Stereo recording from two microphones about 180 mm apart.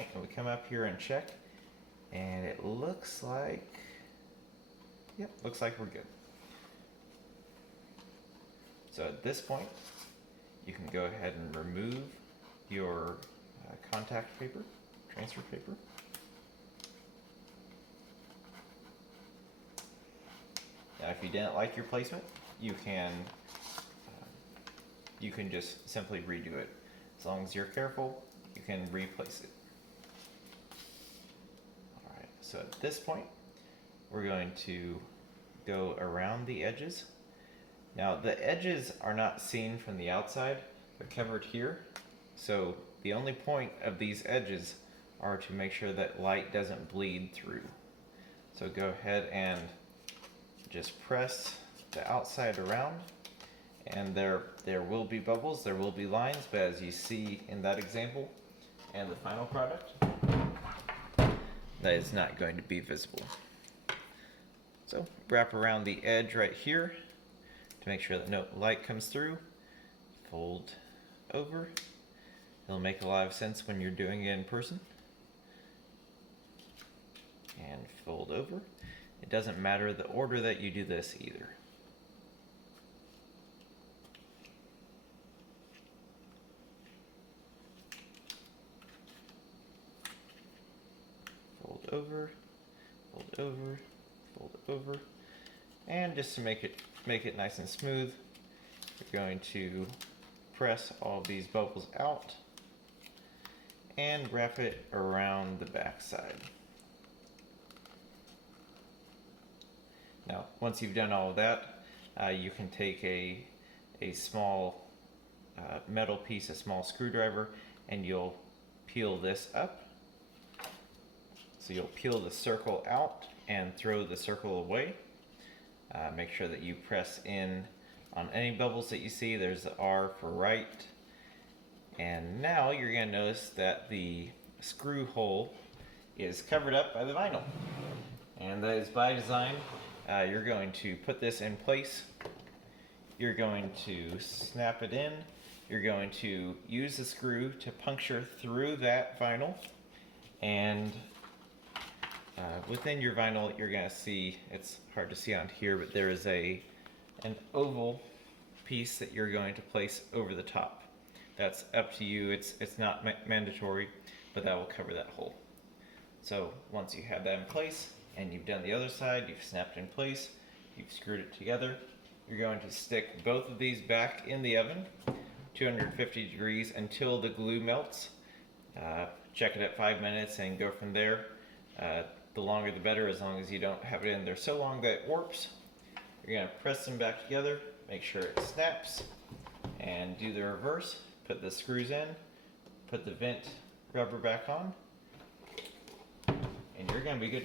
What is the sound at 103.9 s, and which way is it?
Speech, 45° right (ahead or behind).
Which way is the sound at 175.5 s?
50° right (ahead or behind).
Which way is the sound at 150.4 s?
40° right (ahead or behind).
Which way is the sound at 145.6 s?
55° right (ahead or behind).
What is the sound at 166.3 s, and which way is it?
Speech, 55° right (ahead or behind).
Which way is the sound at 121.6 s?
45° right (ahead or behind).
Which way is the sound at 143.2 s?
55° right (ahead or behind).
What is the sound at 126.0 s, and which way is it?
Speech, 55° right (ahead or behind).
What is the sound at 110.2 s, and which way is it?
Speech, 45° right (ahead or behind).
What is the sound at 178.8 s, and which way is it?
Speech, 55° right (ahead or behind).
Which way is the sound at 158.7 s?
65° right (ahead or behind).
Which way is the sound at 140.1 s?
55° right (ahead or behind).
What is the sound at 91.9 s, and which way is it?
Speech, 50° right (ahead or behind).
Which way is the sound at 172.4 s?
50° right (ahead or behind).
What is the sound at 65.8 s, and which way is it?
Speech, 85° right.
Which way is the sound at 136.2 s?
40° right (ahead or behind).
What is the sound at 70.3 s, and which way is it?
Speech, 70° right (ahead or behind).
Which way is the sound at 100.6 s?
50° right (ahead or behind).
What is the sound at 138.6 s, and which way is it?
Speech, 25° right (ahead or behind).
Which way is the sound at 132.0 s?
55° right (ahead or behind).